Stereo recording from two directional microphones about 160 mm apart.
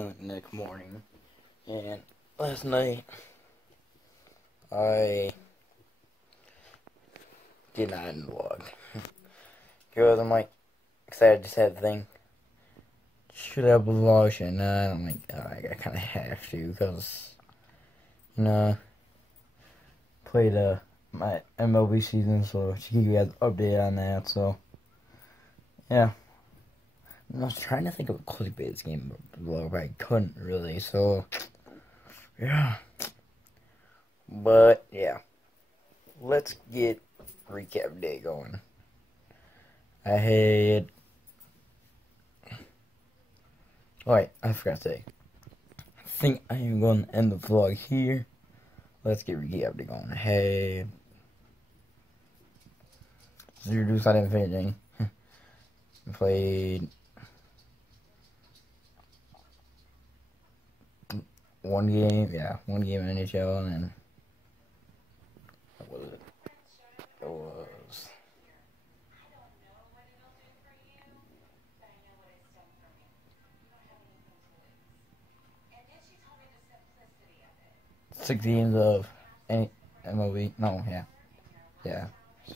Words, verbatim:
next morning, and last night I did not vlog because I'm like excited to say the thing. Should I vlog? Should I not? I'm like, oh, I kind of have to because you know played uh, my M L B season, so to give you guys an update on that. So yeah. I was trying to think of a clickbait this game, but I couldn't really, so, yeah. But, yeah. Let's get recap day going. I had, oh wait, I forgot to say. I think I am going to end the vlog here. Let's get recap day going. I had Zero Deuce, I didn't finish anything. I played One game, yeah, one game in N H L, and then, what was it? It was, six games of M L B, no, yeah, yeah.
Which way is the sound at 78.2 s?
15° left (ahead or behind).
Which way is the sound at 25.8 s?
20° left (ahead or behind).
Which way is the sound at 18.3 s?
5° left (ahead or behind).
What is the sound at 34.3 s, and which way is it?
Speech, 10° left (ahead or behind).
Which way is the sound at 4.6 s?
15° left (ahead or behind).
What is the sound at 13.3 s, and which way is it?
Speech, 10° left (ahead or behind).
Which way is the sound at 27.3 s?
20° left (ahead or behind).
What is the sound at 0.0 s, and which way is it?
Speech, 10° left (ahead or behind).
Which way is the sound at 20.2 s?
20° left (ahead or behind).